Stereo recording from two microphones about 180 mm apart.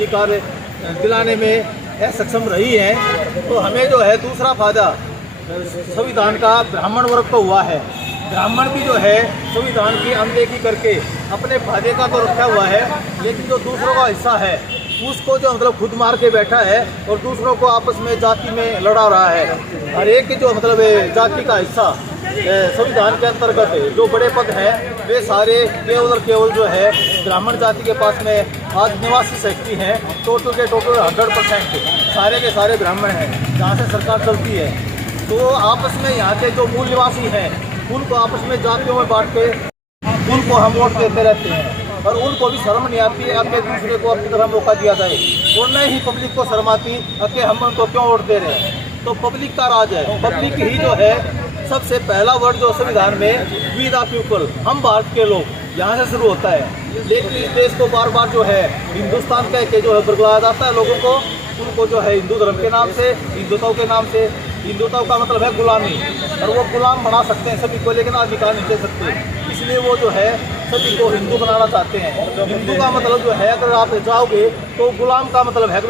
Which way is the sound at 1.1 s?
35° right (ahead or behind).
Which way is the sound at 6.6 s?
30° right (ahead or behind).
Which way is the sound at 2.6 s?
35° right (ahead or behind).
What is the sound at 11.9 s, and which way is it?
Speech, 35° right (ahead or behind).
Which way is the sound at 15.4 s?
25° right (ahead or behind).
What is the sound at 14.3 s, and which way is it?
A man's voice, 25° right (ahead or behind).